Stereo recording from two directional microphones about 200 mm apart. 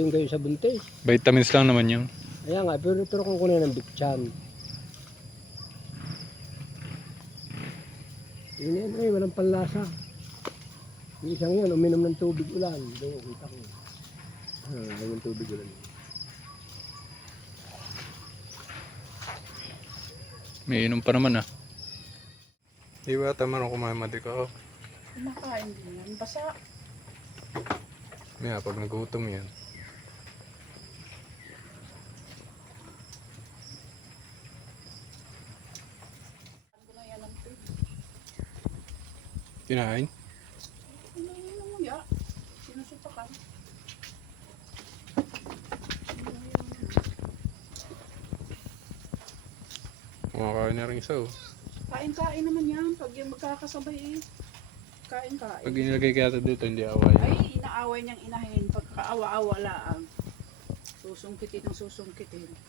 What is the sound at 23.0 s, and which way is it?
Speech, 15° right (ahead or behind).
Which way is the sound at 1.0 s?
5° right (ahead or behind).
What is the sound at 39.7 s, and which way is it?
Speech, 20° right (ahead or behind).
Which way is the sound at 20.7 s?
5° right (ahead or behind).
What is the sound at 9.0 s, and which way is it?
Speech, 20° left (ahead or behind).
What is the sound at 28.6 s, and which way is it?
Speech, 15° right (ahead or behind).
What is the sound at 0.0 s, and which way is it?
Speech, 30° left (ahead or behind).